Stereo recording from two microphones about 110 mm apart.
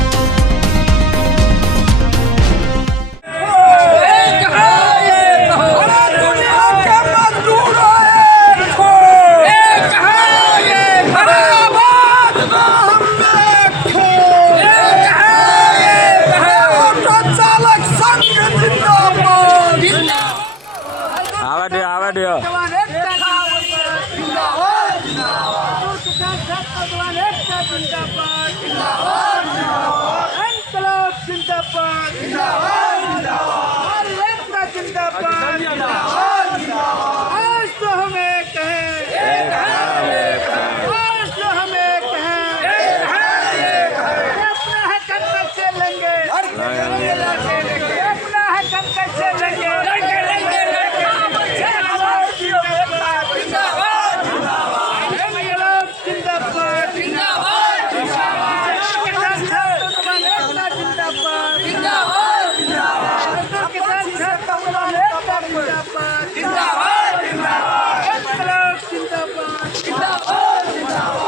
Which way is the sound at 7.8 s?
50° right (ahead or behind).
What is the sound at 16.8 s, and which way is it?
Music, 50° right (ahead or behind).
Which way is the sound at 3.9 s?
45° right (ahead or behind).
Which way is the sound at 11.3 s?
20° right (ahead or behind).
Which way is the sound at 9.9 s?
25° left (ahead or behind).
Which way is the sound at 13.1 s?
60° right (ahead or behind).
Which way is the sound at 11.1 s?
10° right (ahead or behind).